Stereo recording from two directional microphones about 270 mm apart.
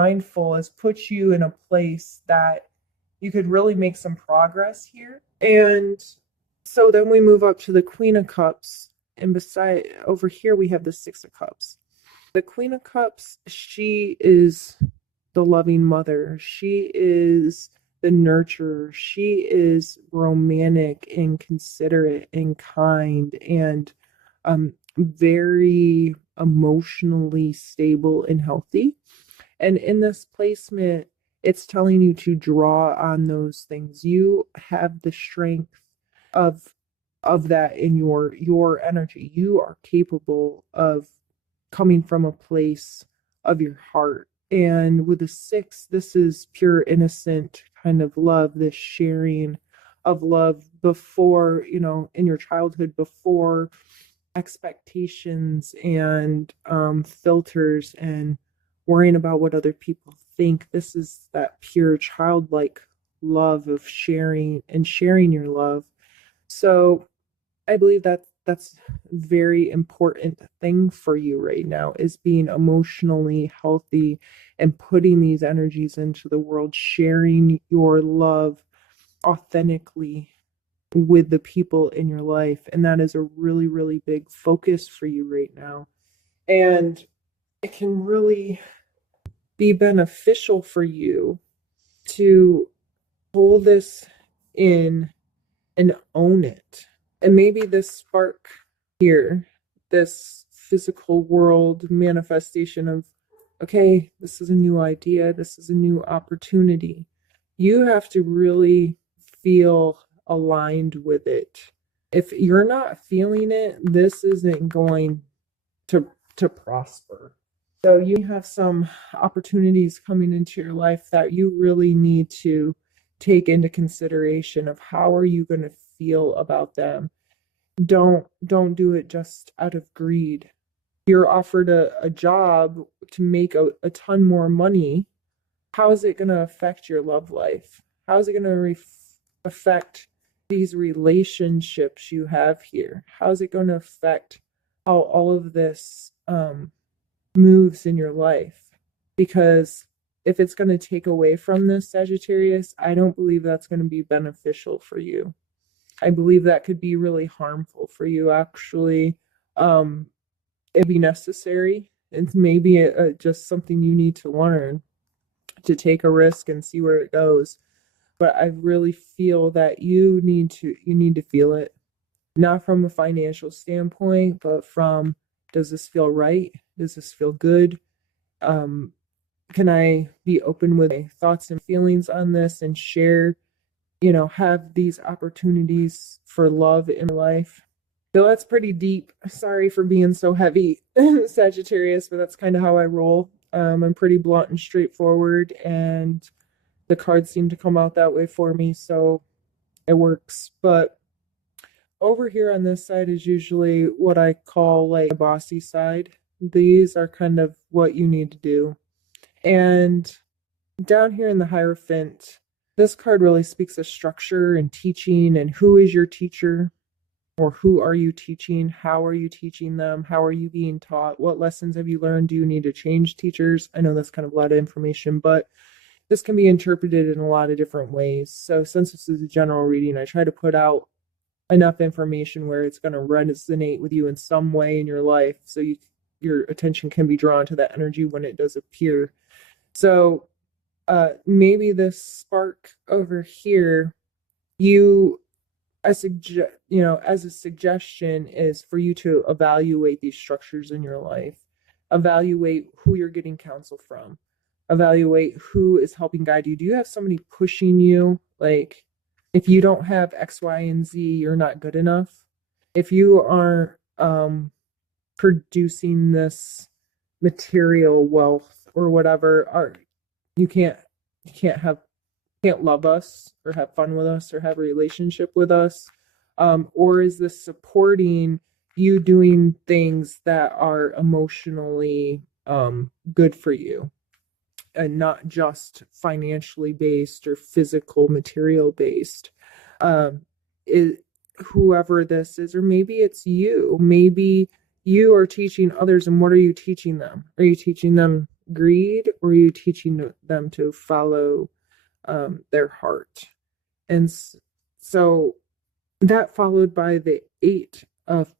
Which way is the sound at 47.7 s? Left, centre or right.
Right.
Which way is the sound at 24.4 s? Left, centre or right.
Right.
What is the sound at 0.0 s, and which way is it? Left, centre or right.
Speech, right.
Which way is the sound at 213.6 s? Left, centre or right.
Right.